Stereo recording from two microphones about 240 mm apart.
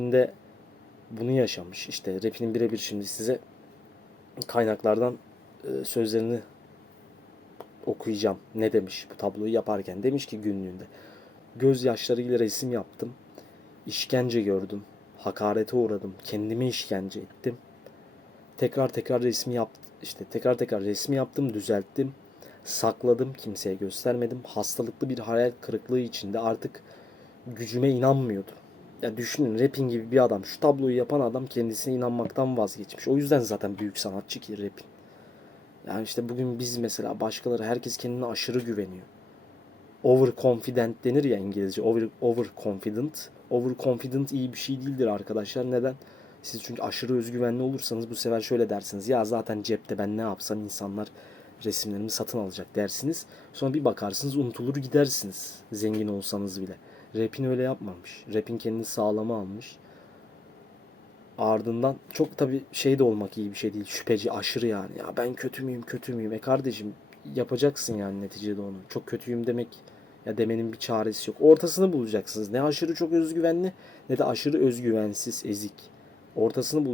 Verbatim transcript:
de bunu yaşamış. İşte rapinin birebir şimdi size kaynaklardan e, sözlerini okuyacağım. Ne demiş bu tabloyu yaparken? Demiş ki günlüğünde: gözyaşlarıyla resim yaptım. İşkence gördüm. Hakarete uğradım. Kendime işkence ettim. Tekrar tekrar resmi yaptım. İşte tekrar tekrar resmi yaptım, düzelttim. Sakladım, kimseye göstermedim. Hastalıklı bir hayal kırıklığı içinde artık gücüme inanmıyordum. Ya düşünün, Rapin gibi bir adam, şu tabloyu yapan adam kendisine inanmaktan vazgeçmiş. O yüzden zaten büyük sanatçı ki Rapin. Yani işte bugün biz mesela, başkaları, herkes kendine aşırı güveniyor. Overconfident denir ya İngilizce. Over, overconfident. Overconfident iyi bir şey değildir arkadaşlar. Neden? Siz çünkü aşırı özgüvenli olursanız bu sefer şöyle dersiniz: ya zaten cepte, ben ne yapsam insanlar resimlerimi satın alacak dersiniz. Sonra bir bakarsınız unutulur gidersiniz, zengin olsanız bile. Rapin öyle yapmamış. Rapin kendini sağlama almış. Ardından çok tabii şey de olmak iyi bir şey değil. Şüpheci, aşırı yani. Ya ben kötü müyüm, kötü müyüm? E kardeşim, yapacaksın yani neticede onu. Çok kötüyüm demek ya demenin bir çaresi yok. Ortasını bulacaksınız. Ne aşırı çok özgüvenli ne de aşırı özgüvensiz, ezik. Ortasını bulacaksınız.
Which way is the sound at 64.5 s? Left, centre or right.
Centre.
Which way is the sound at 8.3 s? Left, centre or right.
Centre.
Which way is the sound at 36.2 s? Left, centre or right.
Centre.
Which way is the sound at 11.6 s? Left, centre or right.
Centre.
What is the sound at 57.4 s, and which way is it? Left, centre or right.
Speech, centre.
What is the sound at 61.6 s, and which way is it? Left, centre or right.
Speech, centre.